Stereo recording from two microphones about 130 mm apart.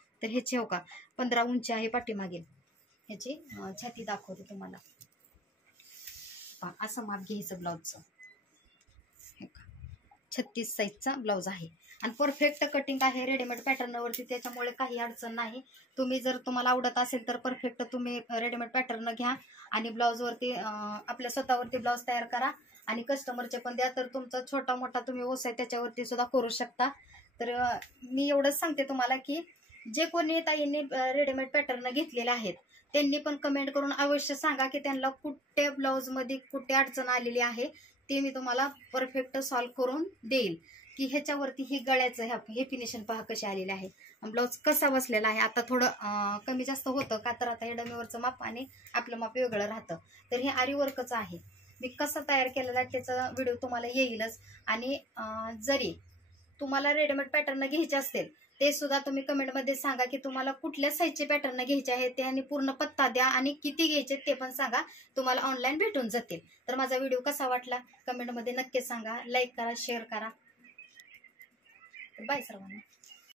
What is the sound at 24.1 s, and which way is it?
Speech, 30° left (ahead or behind).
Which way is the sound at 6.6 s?
60° left (ahead or behind).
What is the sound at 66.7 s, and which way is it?
A woman's voice, 60° left (ahead or behind).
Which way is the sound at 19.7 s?
25° left (ahead or behind).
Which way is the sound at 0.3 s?
45° left (ahead or behind).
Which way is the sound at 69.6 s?
15° left (ahead or behind).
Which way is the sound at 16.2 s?
25° left (ahead or behind).